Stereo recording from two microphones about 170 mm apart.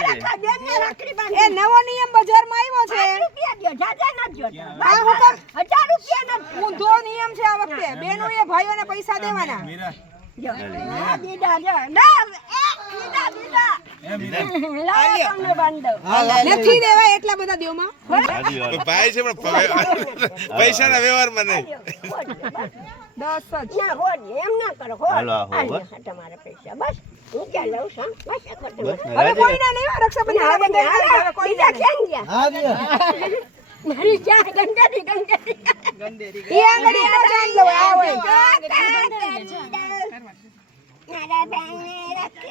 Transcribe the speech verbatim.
એ નવો નિયમ બજારમાં આવ્યો છે હજાર રૂપિયા ઊંધો નિયમ છે આ વખતે બેનોએ ભાઈઓને પૈસા દેવાના નથી દેવાય એટલા બધા દેવમાં ભાઈ છે પણ પૈસાના વ્યવહારમાં નહીં દસ જ એમ ના કરો તમારા પૈસા બસ હું ક્યાં લઉં છું બસ હવે કોઈના નહીં રક્ષાબંધન આવે કોઈના ક્યાં ગયા મારી ચા ગંગેરી ગંગેરી ગંગેરી એ આંગળી આ જાન લો આ હોય મારા બેન ને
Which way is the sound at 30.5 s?
15° left (ahead or behind).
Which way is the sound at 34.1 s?
40° left (ahead or behind).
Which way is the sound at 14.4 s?
35° left (ahead or behind).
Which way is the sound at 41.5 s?
50° left (ahead or behind).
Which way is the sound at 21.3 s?
40° left (ahead or behind).